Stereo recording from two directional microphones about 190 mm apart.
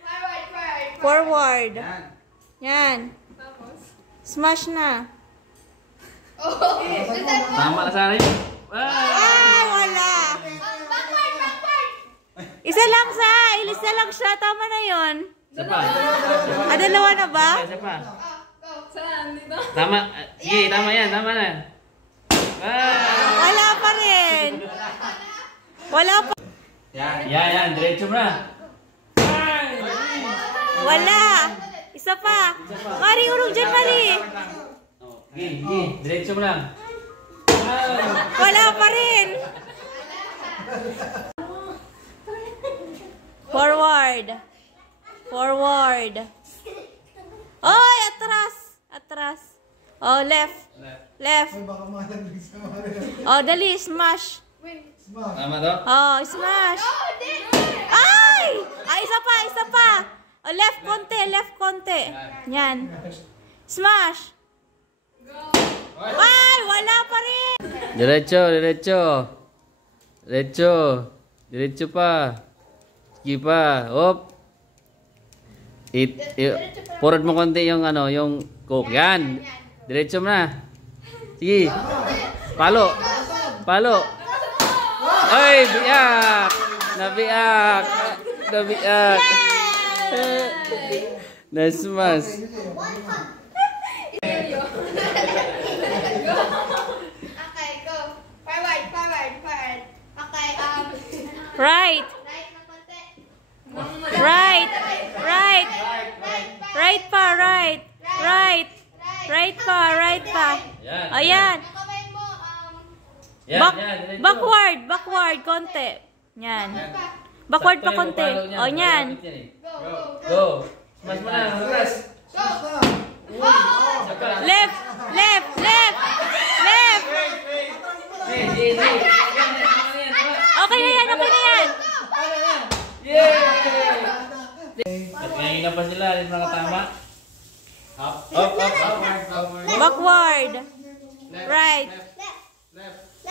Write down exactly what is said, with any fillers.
Forward. Yan. Yan. Smash na. Oh, tama na sana yun. Ah, wala. Backward, backward. Isa lang sa. Ilis na lang siya. Tama na yun. Isa pa. Ah, dalawa na ba? Isa pa. Saan? Dito? Tama. Sige, tama yan. Tama na. Wala pa rin. Wala pa. Yan, yan, yan. Diretso mo na. Wala. Isa pa. Mari, urong dyan, Mari. Gini, gini. Diretso mo lang. Wala pa rin. Forward. Forward. Oy, atras. Atras. Oh, left. Left. Oh, dali. Smash. Tama to? Oh, smash. Ay! Ay, isa pa, isa pa. Oh, left konti, left konti. Yan. Smash. Ay, wala pa rin. Diretso, diretso. Diretso. Diretso pa. Sige pa. Hop. It, it, forward mo konti yung ano, yung coke. Yan. Diretso mo na. Sige. Palo. Palo. Ay, biyak. Nabiyak. Nabiyak. Nasmas. Okay, go. Forward, forward, forward. Okay, um. Right. Right. Right. Right pa, right. Right. Right pa, right pa. Ayan. Back, backward, backward, konti. Yan. Backward pa konti. O, yan. Go. Smash mo na. Left, left, left, left. Okay na yan, okay na yan. At ngayon na pa sila, rin mga tama. Up, up, up, up. Backward. Right.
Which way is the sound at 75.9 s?
Centre (ahead or behind).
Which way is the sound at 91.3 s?
10° left (ahead or behind).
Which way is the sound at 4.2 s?
20° right (ahead or behind).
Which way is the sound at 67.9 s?
Centre (ahead or behind).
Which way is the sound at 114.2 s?
10° right (ahead or behind).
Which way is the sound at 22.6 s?
5° left (ahead or behind).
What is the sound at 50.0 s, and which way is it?
A woman's voice, 20° right (ahead or behind).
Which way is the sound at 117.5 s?
10° right (ahead or behind).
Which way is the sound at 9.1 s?
20° right (ahead or behind).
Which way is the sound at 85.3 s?
Centre (ahead or behind).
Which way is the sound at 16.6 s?
15° right (ahead or behind).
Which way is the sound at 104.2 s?
10° right (ahead or behind).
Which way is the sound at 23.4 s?
15° right (ahead or behind).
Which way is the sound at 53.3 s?
20° right (ahead or behind).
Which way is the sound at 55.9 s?
20° right (ahead or behind).